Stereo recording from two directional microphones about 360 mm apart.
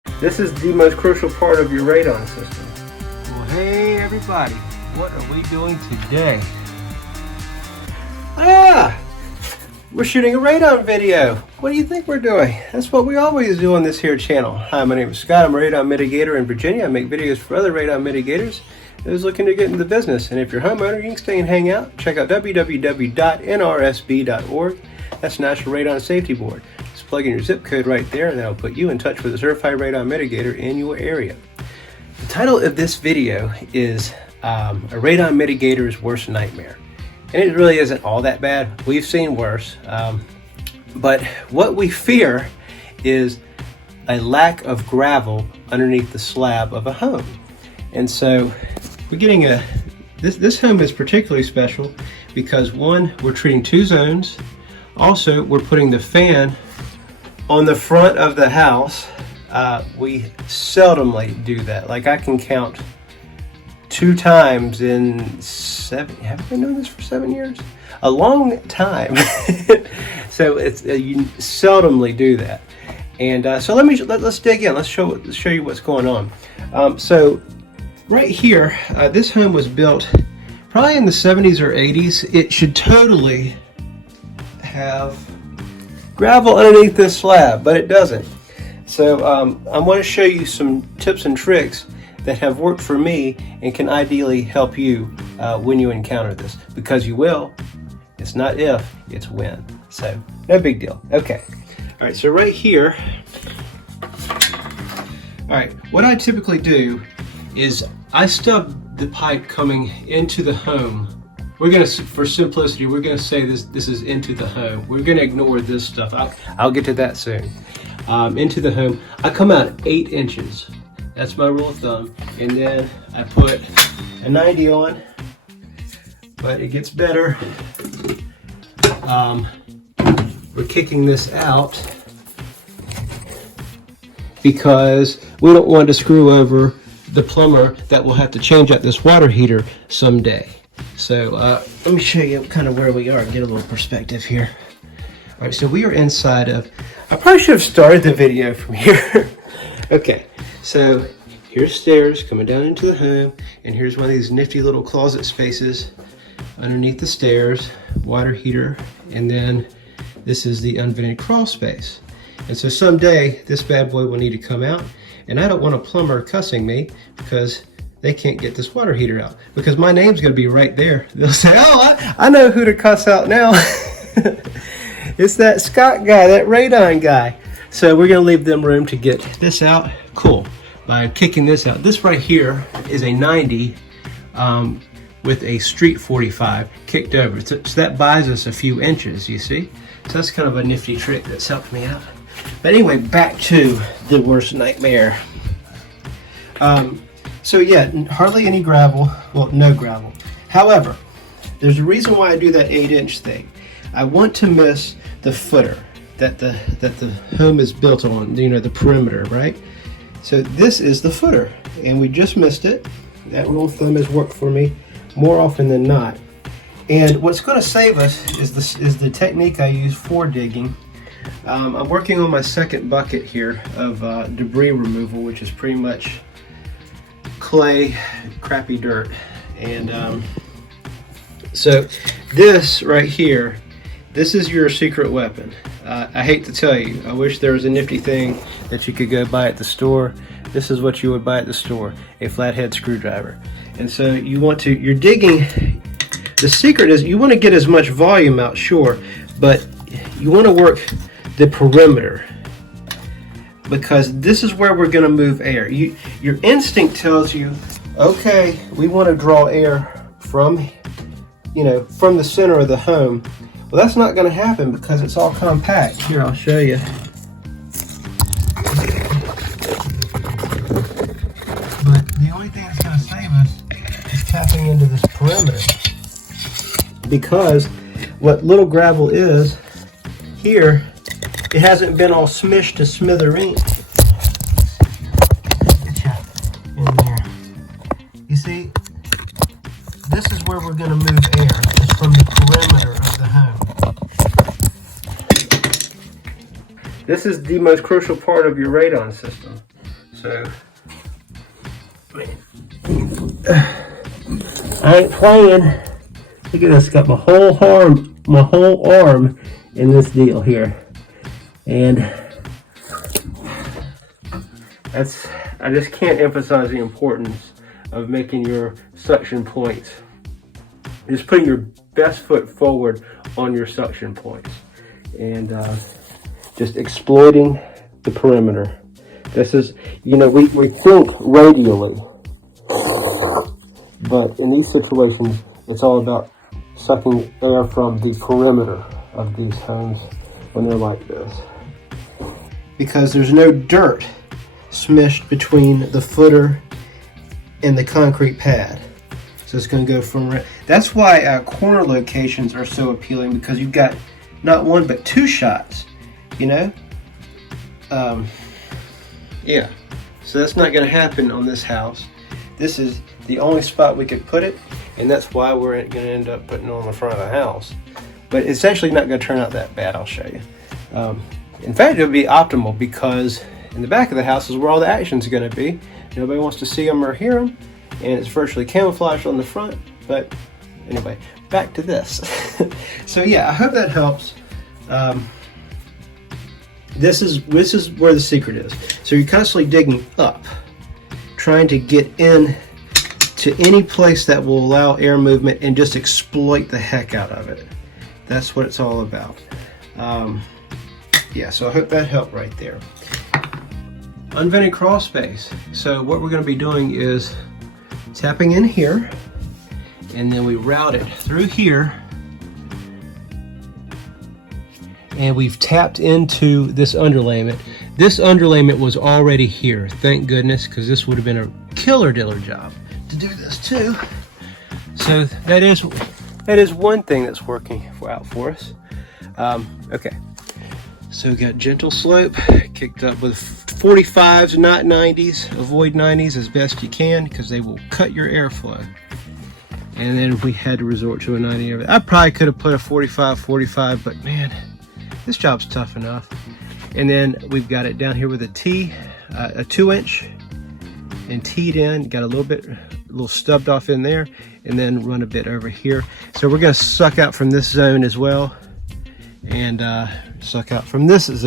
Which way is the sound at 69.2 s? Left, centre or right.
Centre.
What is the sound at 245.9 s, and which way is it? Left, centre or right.
Music, centre.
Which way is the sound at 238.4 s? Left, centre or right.
Centre.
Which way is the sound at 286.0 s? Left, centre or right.
Centre.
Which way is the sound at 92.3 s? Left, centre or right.
Centre.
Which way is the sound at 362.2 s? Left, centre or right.
Centre.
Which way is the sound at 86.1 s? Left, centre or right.
Centre.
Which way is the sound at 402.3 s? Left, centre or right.
Centre.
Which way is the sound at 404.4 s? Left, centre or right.
Centre.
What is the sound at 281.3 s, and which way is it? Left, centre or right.
Speech, centre.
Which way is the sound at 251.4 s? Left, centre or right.
Right.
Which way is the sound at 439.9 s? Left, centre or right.
Centre.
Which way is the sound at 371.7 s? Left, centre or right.
Centre.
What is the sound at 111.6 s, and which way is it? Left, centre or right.
Speech, centre.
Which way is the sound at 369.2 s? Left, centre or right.
Centre.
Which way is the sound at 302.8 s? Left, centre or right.
Centre.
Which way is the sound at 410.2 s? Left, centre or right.
Centre.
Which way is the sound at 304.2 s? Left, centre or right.
Centre.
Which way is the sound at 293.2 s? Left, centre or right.
Centre.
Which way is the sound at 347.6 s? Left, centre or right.
Centre.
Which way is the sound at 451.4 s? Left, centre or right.
Centre.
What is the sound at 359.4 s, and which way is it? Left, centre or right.
Speech, centre.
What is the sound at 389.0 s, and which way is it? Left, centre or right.
Speech, centre.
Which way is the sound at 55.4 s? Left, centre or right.
Centre.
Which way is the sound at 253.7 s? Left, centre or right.
Centre.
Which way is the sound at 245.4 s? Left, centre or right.
Centre.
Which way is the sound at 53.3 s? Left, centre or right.
Centre.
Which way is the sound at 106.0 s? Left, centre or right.
Centre.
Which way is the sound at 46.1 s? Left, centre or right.
Centre.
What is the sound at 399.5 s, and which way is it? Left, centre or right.
Music, centre.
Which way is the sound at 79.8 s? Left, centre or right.
Right.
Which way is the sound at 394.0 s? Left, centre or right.
Centre.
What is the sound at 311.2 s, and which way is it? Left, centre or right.
Music, centre.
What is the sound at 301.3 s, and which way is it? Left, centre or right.
Music, centre.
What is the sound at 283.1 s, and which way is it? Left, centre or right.
Speech, centre.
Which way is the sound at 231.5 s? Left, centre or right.
Centre.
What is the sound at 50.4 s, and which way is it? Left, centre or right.
Speech, right.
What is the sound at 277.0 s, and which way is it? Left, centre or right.
A man's voice, centre.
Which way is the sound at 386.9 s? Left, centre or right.
Centre.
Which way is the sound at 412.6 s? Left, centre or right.
Centre.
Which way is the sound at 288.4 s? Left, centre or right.
Centre.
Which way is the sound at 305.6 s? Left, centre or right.
Centre.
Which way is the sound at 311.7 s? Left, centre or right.
Centre.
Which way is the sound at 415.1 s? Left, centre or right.
Centre.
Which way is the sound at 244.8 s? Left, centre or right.
Centre.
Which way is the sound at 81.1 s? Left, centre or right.
Centre.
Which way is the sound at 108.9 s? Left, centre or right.
Centre.